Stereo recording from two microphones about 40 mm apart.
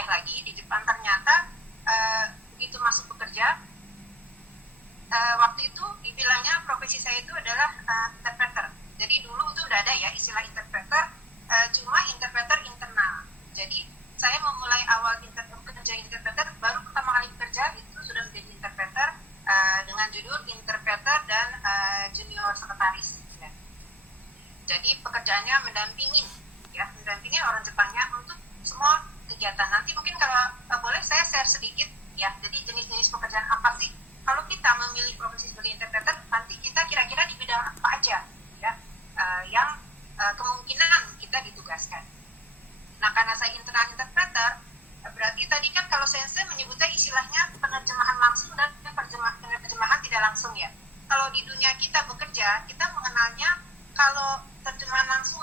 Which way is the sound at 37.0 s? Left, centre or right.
Right.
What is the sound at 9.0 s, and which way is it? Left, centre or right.
A woman's voice, right.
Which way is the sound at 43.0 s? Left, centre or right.
Right.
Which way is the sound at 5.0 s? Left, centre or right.
Right.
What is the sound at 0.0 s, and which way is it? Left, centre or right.
Telephone, right.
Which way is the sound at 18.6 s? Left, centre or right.
Right.